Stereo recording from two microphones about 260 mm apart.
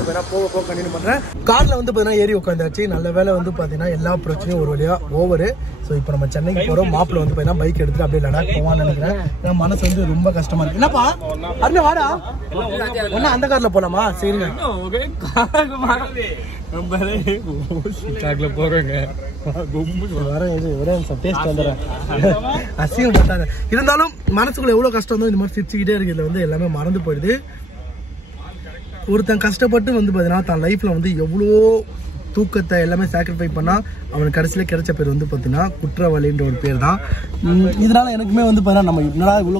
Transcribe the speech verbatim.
போக போக கண்டினியூ பண்றேன். கார்ல வந்து பாத்தீங்கன்னா ஏறி உட்காந்தாச்சு. நல்ல வேலை வந்து பாத்தீங்கன்னா எல்லா பிரச்சனையும் ஒரு வழியா ஓவரு. ஸோ இப்போ நம்ம சென்னைக்கு போறோம். மாப்பிள்ள வந்து பாத்தீங்கன்னா பைக் எடுத்துட்டு அப்படியே லடாக் போவான்னு நினைக்கிறேன். என் மனசு வந்து ரொம்ப கஷ்டமா இருக்கு. என்னப்பா அருண் வாடா ஒன்னா அந்த கார்ல போலாமா? சரிங்க இருந்தாலும் மனசுக்குள்ள எவ்வளவு கஷ்டம் இருந்தோ இந்த மாதிரி சிரிச்சுக்கிட்டே இருக்கு. வந்து எல்லாமே மறந்து போயிடுது. ஒருத்தன் கஷ்டப்பட்டு வந்து பாத்தீங்கன்னா தான் லைஃப்ல வந்து எவ்வளோ தூக்கத்தை எல்லாமே சாக்ரிஃபை பண்ணா அவனுக்கு கடைசியில கிடைச்ச பேர் வந்து பாத்தீங்கன்னா குற்றவாளின்ற ஒரு பேர் தான். இதனால எனக்குமே வந்து பாத்தீங்கன்னா நம்ம என்னடா இவ்வளோ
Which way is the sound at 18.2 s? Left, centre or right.
Centre.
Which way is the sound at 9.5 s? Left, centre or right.
Left.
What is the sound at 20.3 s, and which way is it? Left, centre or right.
Speech, centre.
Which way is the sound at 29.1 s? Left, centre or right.
Centre.